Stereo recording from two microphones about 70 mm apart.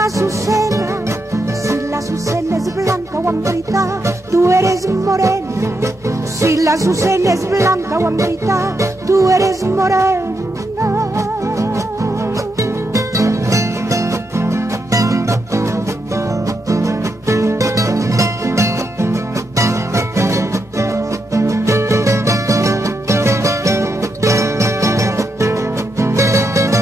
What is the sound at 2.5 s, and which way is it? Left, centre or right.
Music, right.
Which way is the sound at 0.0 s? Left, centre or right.
Right.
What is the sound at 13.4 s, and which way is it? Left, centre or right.
Music, right.